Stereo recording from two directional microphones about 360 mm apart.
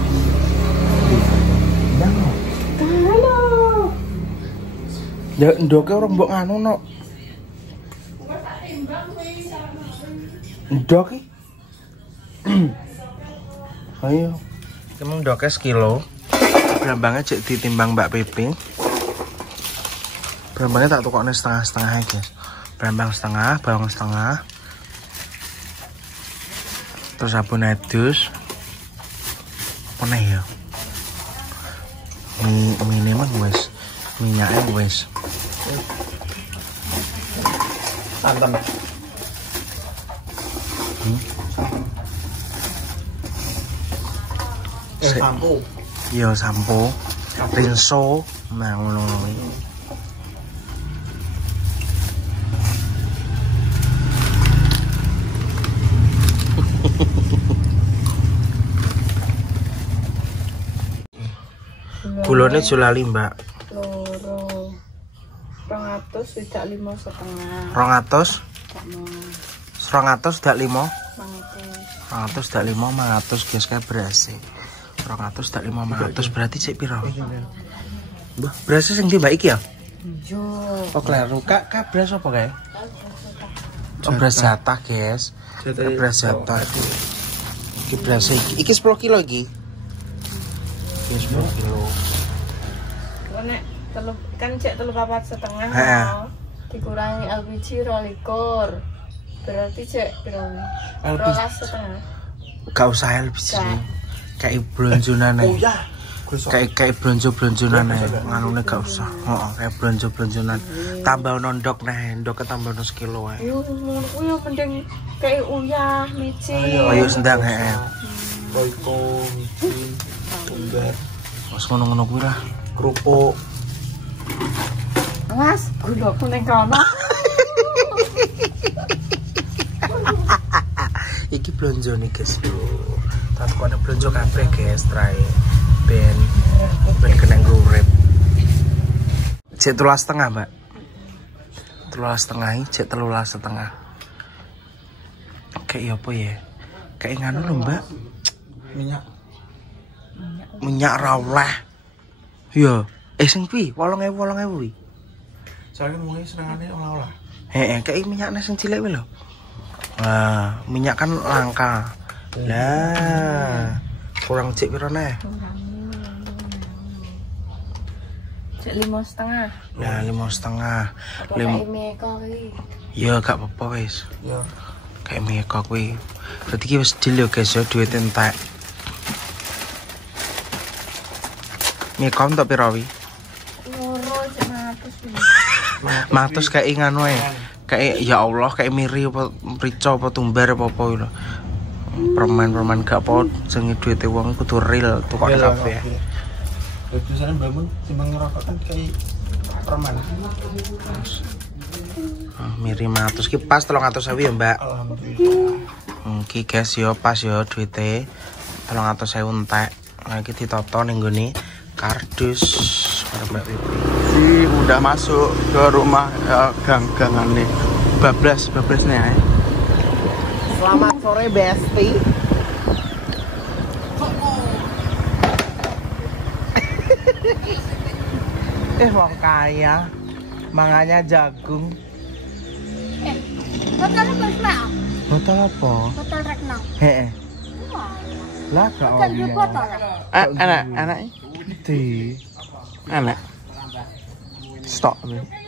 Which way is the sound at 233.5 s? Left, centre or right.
Centre.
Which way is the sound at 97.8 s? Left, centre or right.
Centre.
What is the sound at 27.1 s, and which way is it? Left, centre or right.
Speech, centre.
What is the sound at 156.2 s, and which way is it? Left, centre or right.
Speech, right.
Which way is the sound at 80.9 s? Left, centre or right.
Centre.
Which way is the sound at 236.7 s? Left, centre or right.
Right.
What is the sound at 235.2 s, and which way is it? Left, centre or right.
Speech, right.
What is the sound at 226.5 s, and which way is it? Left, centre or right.
Vehicle, right.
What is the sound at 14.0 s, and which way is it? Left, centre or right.
Speech, centre.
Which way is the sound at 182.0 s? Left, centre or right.
Centre.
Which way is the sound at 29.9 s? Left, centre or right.
Centre.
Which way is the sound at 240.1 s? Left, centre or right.
Centre.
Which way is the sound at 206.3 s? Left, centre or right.
Centre.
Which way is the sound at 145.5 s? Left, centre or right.
Centre.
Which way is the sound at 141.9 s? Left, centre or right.
Centre.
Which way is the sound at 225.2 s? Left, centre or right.
Centre.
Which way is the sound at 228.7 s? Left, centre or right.
Right.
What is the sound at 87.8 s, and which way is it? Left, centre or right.
Speech, centre.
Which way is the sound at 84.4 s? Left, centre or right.
Centre.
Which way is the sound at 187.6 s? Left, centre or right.
Centre.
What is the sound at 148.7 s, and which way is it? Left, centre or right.
Speech, right.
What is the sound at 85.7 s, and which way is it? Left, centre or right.
Speech, right.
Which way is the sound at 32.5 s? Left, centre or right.
Centre.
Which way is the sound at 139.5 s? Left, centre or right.
Centre.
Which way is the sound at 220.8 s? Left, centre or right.
Centre.